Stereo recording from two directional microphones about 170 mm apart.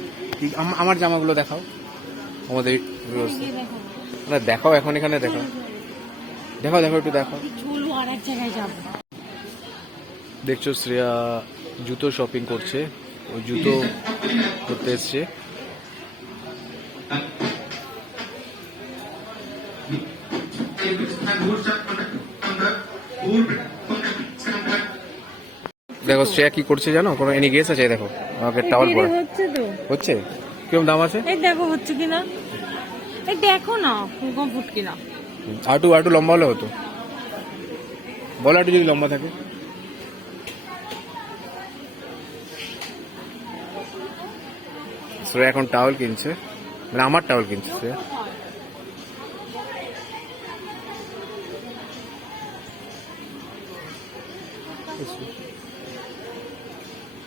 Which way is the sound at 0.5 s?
20° right (ahead or behind).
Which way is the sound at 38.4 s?
30° right (ahead or behind).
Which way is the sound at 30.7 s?
10° left (ahead or behind).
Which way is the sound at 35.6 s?
30° right (ahead or behind).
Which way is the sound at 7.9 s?
40° right (ahead or behind).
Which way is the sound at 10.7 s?
5° right (ahead or behind).